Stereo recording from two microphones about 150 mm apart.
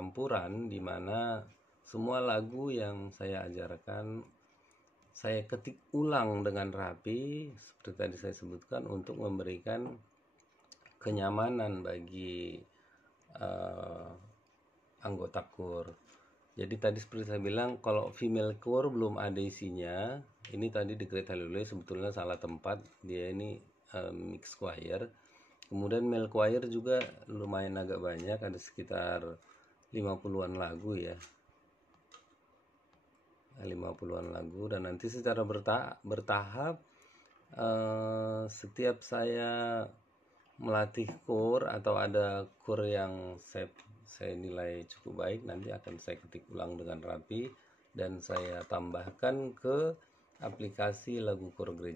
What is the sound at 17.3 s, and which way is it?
Speech, 10° left (ahead or behind).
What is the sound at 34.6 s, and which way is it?
Speech, 15° left (ahead or behind).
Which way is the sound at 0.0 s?
10° left (ahead or behind).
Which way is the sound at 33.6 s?
20° left (ahead or behind).